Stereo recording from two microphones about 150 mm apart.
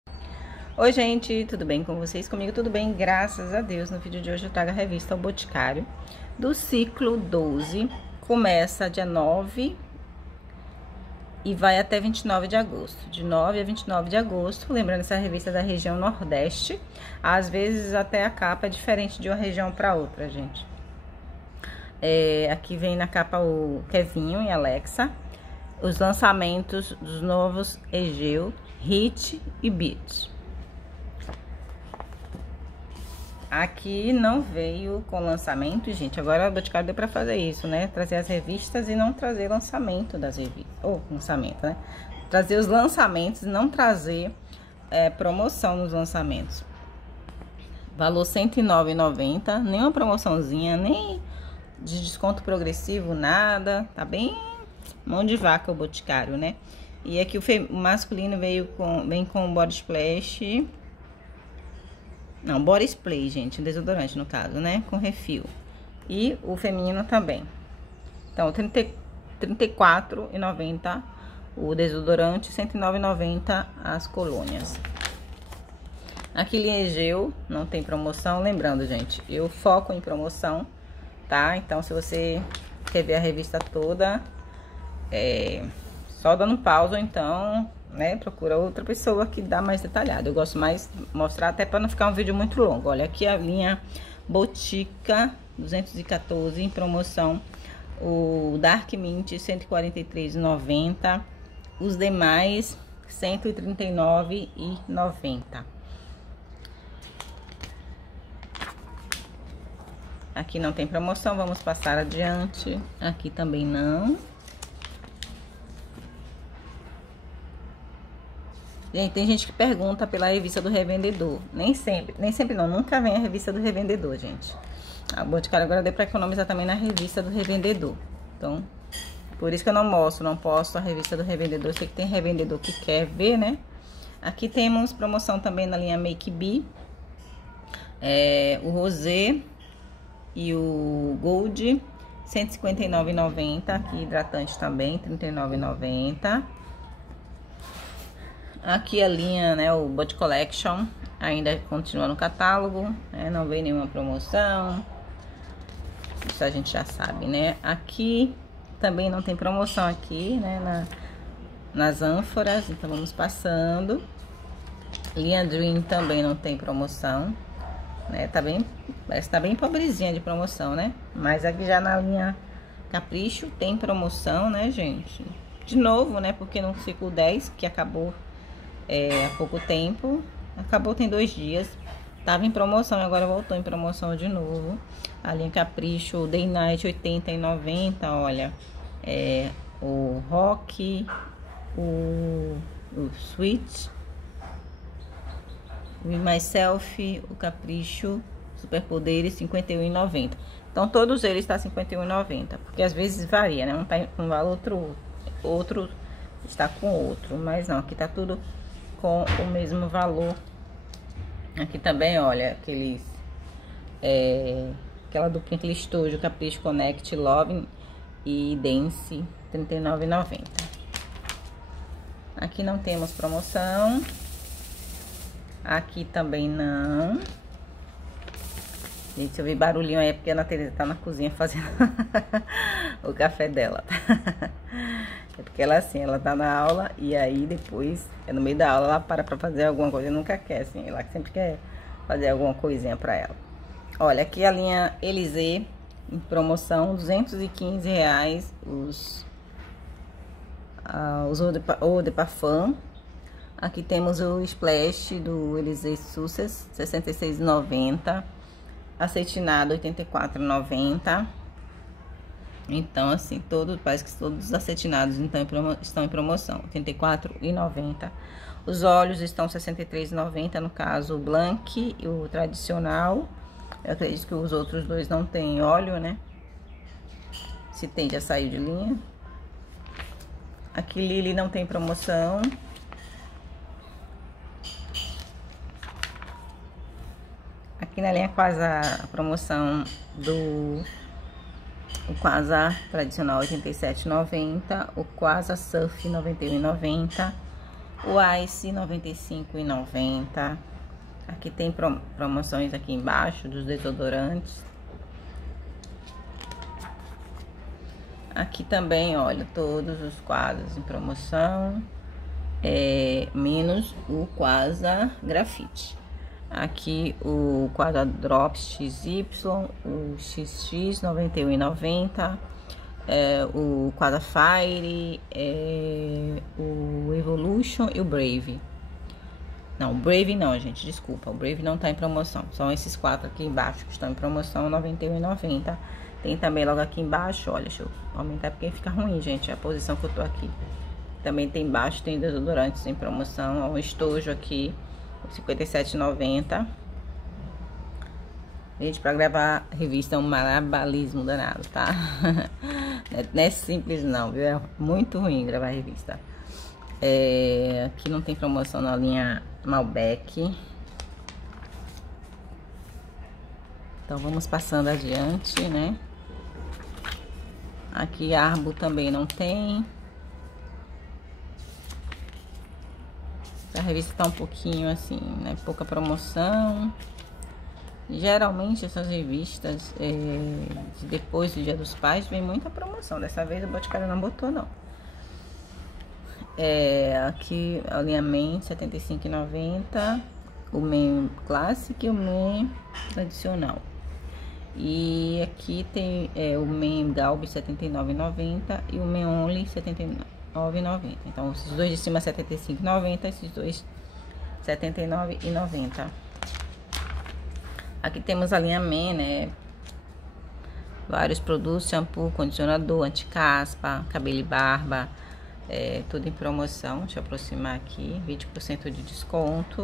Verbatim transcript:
Oi gente, tudo bem com vocês? Comigo tudo bem, graças a Deus. No vídeo de hoje eu trago a revista O Boticário do ciclo doze, começa dia nove e vai até vinte e nove de agosto, de nove a vinte e nove de agosto, lembrando essa revista da região Nordeste, às vezes até a capa é diferente de uma região para outra, gente. É, aqui vem na capa o Kevinho e Alexa, os lançamentos dos novos Egeu, Hit e Beat. Aqui não veio com lançamento, gente. Agora o Boticário deu pra fazer isso, né? Trazer as revistas e não trazer lançamento das revistas. Ou lançamento, né? Trazer os lançamentos e não trazer é, promoção nos lançamentos. Valor cento e nove reais e noventa centavos. Nenhuma promoçãozinha, nem de desconto progressivo, nada. Tá bem mão de vaca o Boticário, né? E aqui o, o masculino veio com, vem com body splash. Não, body spray, gente, desodorante no caso, né? Com refil. E o feminino também. Então, trinta e quatro reais e noventa centavos o desodorante, cento e nove reais e noventa centavos as colônias. Aqui Egeu, não tem promoção. Lembrando, gente, eu foco em promoção, tá? Então, se você quer ver a revista toda, é só dando pausa, ou então, né, procura outra pessoa que dá mais detalhado. Eu gosto mais de mostrar até para não ficar um vídeo muito longo. Olha, aqui a linha Botica duzentos e quatorze em promoção, o Dark Mint cento e quarenta e três reais e noventa centavos, os demais cento e trinta e nove reais e noventa centavos. Aqui não tem promoção, vamos passar adiante. Aqui também não. Gente, tem gente que pergunta pela revista do revendedor. Nem sempre, nem sempre não, nunca vem a revista do revendedor, gente. A Boticário agora deu para economizar também na revista do revendedor. Então, por isso que eu não mostro, não posto a revista do revendedor. Eu sei que tem revendedor que quer ver, né? Aqui temos promoção também na linha Make Be. É, o Rosé e o Gold, cento e cinquenta e nove reais e noventa centavos. Aqui hidratante também, trinta e nove reais e noventa centavos. Aqui a linha, né, o Body Collection, ainda continua no catálogo, né, não veio nenhuma promoção, isso a gente já sabe, né. Aqui também não tem promoção aqui, né, na, nas ânforas, então vamos passando. Linha Dream também não tem promoção, né, tá bem, parece que tá bem pobrezinha de promoção, né. Mas aqui já na linha Capricho tem promoção, né, gente. De novo, né, porque no ciclo dez, que acabou É, há pouco tempo, acabou tem dois dias, tava em promoção e agora voltou em promoção de novo. A linha Capricho Day Night oitenta e noventa, olha, é, o Rock, o, o Sweet, o Myself, o Capricho Superpoderes cinquenta e um reais e noventa. Então todos eles tá cinquenta e um reais e noventa, porque às vezes varia, né? Um tá com um valor, outro, outro está com outro, mas não, aqui tá tudo com o mesmo valor. Aqui também, olha, aqueles é, aquela duplinha, aquele estojo Capricho Connect Love e Dance, trinta e nove reais e noventa. Aqui não temos promoção. Aqui também não. Gente, se eu vi barulhinho aí é porque a Ana Tereza tá na cozinha fazendo o café dela. É porque ela assim, ela tá na aula e aí depois, é no meio da aula, ela para pra fazer alguma coisa, nunca quer, assim, ela sempre quer fazer alguma coisinha pra ela. Olha, aqui a linha Elysée, em promoção, duzentos e quinze reais, os, ah, os Eau de, Eau de Parfum. Aqui temos o Splash do Elysée Success, sessenta e seis reais e noventa centavos. Acetinado, oitenta e quatro reais e noventa centavos. Então, assim, todo, parece que todos os acetinados então, estão em promoção, oitenta e quatro reais e noventa centavos. Os óleos estão sessenta e três reais e noventa centavos, no caso o Blanc e o tradicional. Eu acredito que os outros dois não tem óleo, né? Se tem, já saiu de linha. Aqui Lily não tem promoção. Aqui na linha Quasar, a promoção do o Quasar tradicional oitenta e sete reais e noventa centavos, o Quasar Surf noventa e um reais e noventa centavos, o Ice noventa e cinco reais e noventa centavos. Aqui tem promoções aqui embaixo dos desodorantes. Aqui também, olha, todos os quadros em promoção, é, menos o Quasar Grafite. Aqui o Quasar Drops X Y, o X X noventa e um reais e noventa centavos, é, o Quasar Fire, é, o Evolution e o Brave. Não, o Brave não, gente, desculpa, o Brave não tá em promoção. São esses quatro aqui embaixo que estão em promoção, noventa e um reais e noventa centavos. Tem também logo aqui embaixo, olha, deixa eu aumentar porque fica ruim, gente, a posição que eu tô aqui. Também tem embaixo, tem desodorantes em promoção, ó, um estojo aqui, cinquenta e sete reais e noventa centavos. Gente, pra gravar revista é um malabarismo danado, tá? Não é simples não, viu? É muito ruim gravar revista. É, aqui não tem promoção na linha Malbec. Então vamos passando adiante, né? Aqui Arbo também não tem. A revista tá um pouquinho assim, né? Pouca promoção. Geralmente essas revistas é, depois do Dia dos Pais vem muita promoção. Dessa vez o Boticário não botou não. É, aqui a linha Men setenta e cinco reais e noventa centavos, o Men Classic e o Men Tradicional. E aqui tem é, o Men Galb setenta e nove reais e noventa centavos e o Men Only setenta e nove reais e noventa centavos. Então esses dois de cima setenta e cinco reais e noventa centavos, esses dois setenta e nove reais e noventa centavos. Aqui temos a linha Men, né? Vários produtos, shampoo, condicionador, anti-caspa, cabelo e barba. É, tudo em promoção. Deixa eu aproximar aqui, vinte por cento de desconto.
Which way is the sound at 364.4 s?
25° left (ahead or behind).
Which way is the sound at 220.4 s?
25° right (ahead or behind).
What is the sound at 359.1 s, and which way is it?
Speech, 10° left (ahead or behind).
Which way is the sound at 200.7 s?
20° left (ahead or behind).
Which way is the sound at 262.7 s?
50° left (ahead or behind).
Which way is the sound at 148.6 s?
35° right (ahead or behind).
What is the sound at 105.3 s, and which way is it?
A woman's voice, 5° right (ahead or behind).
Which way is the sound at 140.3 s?
55° left (ahead or behind).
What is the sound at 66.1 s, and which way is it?
A woman's voice, centre (ahead or behind).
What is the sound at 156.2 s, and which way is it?
A woman's voice, 20° left (ahead or behind).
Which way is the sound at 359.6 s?
25° left (ahead or behind).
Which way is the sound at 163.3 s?
30° left (ahead or behind).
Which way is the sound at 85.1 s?
Centre (ahead or behind).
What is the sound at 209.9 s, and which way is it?
Speech, 5° left (ahead or behind).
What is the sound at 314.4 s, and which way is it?
Speech, 50° right (ahead or behind).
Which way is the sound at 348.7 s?
15° left (ahead or behind).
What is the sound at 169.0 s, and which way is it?
Speech, 40° left (ahead or behind).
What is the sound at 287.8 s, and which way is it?
Speech, 5° left (ahead or behind).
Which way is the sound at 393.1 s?
60° left (ahead or behind).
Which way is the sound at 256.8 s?
25° left (ahead or behind).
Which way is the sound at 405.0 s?
20° right (ahead or behind).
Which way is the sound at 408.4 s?
15° right (ahead or behind).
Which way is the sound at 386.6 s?
25° left (ahead or behind).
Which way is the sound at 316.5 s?
Centre (ahead or behind).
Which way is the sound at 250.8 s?
25° left (ahead or behind).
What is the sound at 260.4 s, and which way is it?
Speech, 5° left (ahead or behind).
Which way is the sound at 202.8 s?
25° left (ahead or behind).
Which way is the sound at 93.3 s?
50° left (ahead or behind).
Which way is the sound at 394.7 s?
30° left (ahead or behind).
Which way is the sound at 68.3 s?
5° left (ahead or behind).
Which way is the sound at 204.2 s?
5° right (ahead or behind).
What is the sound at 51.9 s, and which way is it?
Speech, 30° left (ahead or behind).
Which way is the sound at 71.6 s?
10° left (ahead or behind).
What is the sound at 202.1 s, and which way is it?
Speech, 10° left (ahead or behind).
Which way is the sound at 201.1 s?
Centre (ahead or behind).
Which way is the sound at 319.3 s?
20° right (ahead or behind).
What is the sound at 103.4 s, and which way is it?
Speech, 30° right (ahead or behind).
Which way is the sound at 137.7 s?
45° left (ahead or behind).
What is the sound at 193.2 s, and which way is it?
Speech, 55° left (ahead or behind).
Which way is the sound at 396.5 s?
40° left (ahead or behind).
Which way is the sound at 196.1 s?
55° left (ahead or behind).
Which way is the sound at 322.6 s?
35° left (ahead or behind).